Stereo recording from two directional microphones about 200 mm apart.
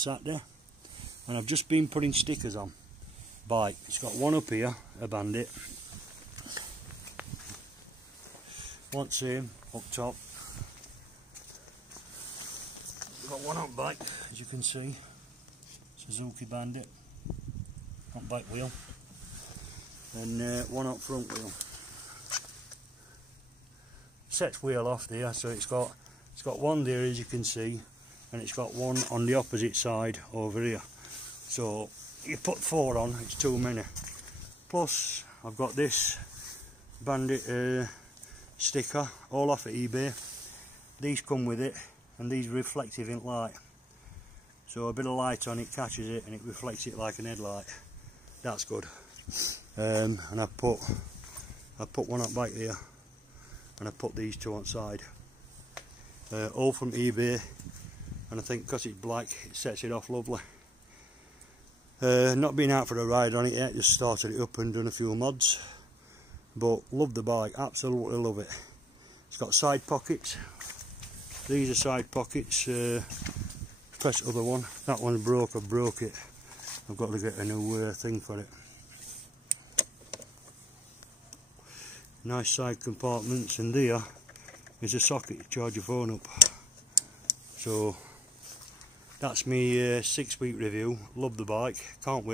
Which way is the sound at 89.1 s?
5° right (ahead or behind).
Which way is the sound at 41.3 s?
5° left (ahead or behind).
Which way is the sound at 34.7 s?
10° left (ahead or behind).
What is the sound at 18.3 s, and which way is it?
Speech, 35° right (ahead or behind).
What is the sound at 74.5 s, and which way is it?
Speech, 10° right (ahead or behind).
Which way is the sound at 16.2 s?
40° right (ahead or behind).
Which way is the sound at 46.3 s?
10° left (ahead or behind).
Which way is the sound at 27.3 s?
15° left (ahead or behind).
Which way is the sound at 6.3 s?
20° right (ahead or behind).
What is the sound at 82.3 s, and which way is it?
Speech, 5° left (ahead or behind).